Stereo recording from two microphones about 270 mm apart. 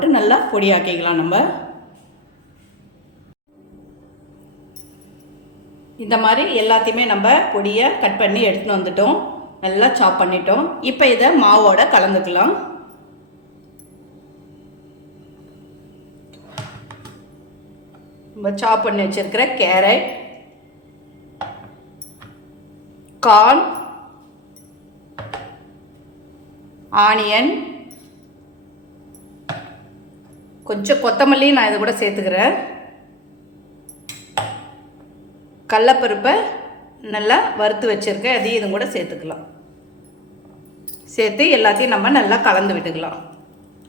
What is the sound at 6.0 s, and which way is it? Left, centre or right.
A woman's voice, centre.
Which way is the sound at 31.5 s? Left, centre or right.
Centre.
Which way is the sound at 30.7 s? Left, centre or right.
Centre.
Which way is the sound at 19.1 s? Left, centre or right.
Centre.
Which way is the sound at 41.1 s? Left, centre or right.
Centre.